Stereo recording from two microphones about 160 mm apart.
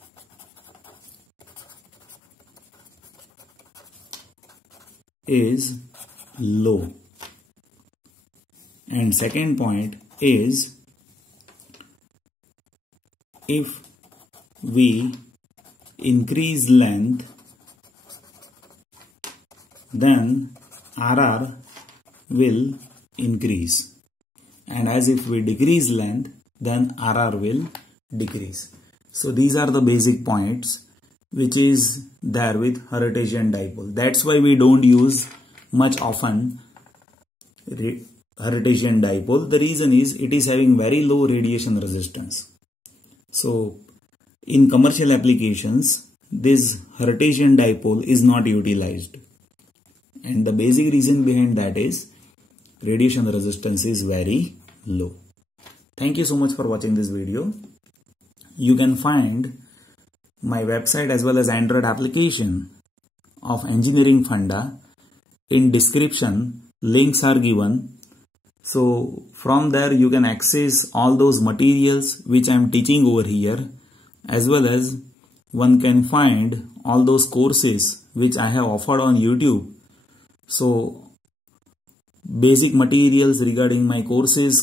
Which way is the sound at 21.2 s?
50° left (ahead or behind).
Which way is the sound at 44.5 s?
50° left (ahead or behind).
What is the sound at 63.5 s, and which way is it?
Speech, 30° left (ahead or behind).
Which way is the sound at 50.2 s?
50° left (ahead or behind).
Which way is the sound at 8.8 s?
50° left (ahead or behind).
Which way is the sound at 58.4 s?
30° left (ahead or behind).